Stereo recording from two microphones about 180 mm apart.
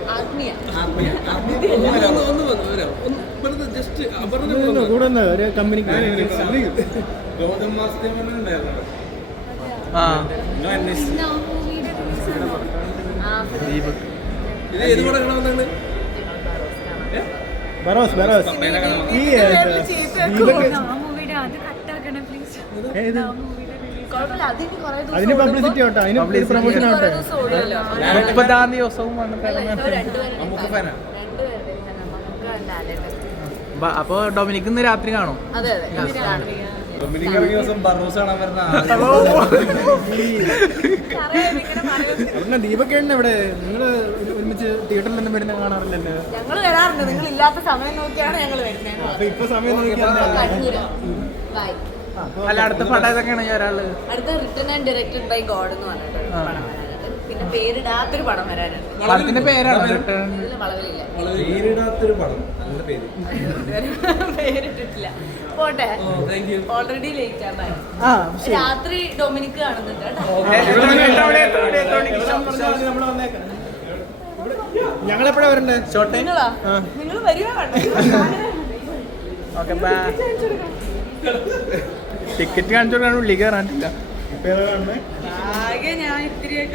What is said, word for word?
ബറോസ് ബറോസ് അതിന് പബ്ലിസിറ്റി ആവട്ടെ, അതിന് പ്രൊമോഷൻ ആവട്ടെ. മുപ്പതാം ദിവസവും അപ്പൊ ഡൊമിനിക് ഇന്ന് രാത്രി കാണും. ഡൊമിനിക് ഇറങ്ങിയ ദിവസം ബറോസ് കാണാൻ വരുന്ന ദീപക്കേണ്ണ ഇവിടെ നിങ്ങള് ഒരുമിച്ച് തിയേറ്ററിൽ തന്നെ വരുന്ന കാണാറില്ലല്ലോ? ഞങ്ങൾ വരാറുണ്ട്, നിങ്ങൾ ഇല്ലാത്ത സമയം നോക്കിയാണ് ഞങ്ങൾ വരുന്നത്. അപ്പൊ ഇപ്പൊ സമയം നോക്കിയാണ്. അല്ല, അടുത്ത പടം ഏതൊക്കെയാണ് ഒരാള്? അടുത്ത written and directed by God എന്ന് പറഞ്ഞിട്ട് പടം വരാനുണ്ട്. പിന്നെ പേരിടാത്തൊരു പടം വരാനുണ്ട്. പടത്തിന്റെ പേരാണ് വളവിലില്ല. പേരിടാത്തൊരു പടം, നല്ല പേര്. പേരിട്ടിട്ടില്ല. പോട്ടെ, ഓൾറെഡി ലേറ്റ് ആണ്. രാത്രി ഡൊമിനിക് കാണുന്നുണ്ട്. ഞങ്ങളെപ്പോഴാ വരണ്ടേ? നിങ്ങളാ നിങ്ങൾ വരുവാ? ടിക്കറ്റ് കാണിച്ചു കൊടുക്കാൻ ഉള്ളി കയറാനില്ല. ഞാൻ ഇത്തിരി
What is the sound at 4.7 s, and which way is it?
Speech, 25° right (ahead or behind).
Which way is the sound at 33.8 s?
10° left (ahead or behind).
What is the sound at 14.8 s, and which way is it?
Speech, 80° left.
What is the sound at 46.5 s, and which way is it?
A woman's voice, 10° left (ahead or behind).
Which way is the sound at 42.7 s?
30° right (ahead or behind).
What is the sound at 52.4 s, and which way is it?
A woman's voice, 15° left (ahead or behind).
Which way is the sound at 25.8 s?
45° right (ahead or behind).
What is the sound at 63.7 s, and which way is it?
Speech, 5° left (ahead or behind).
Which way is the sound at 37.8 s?
90° left.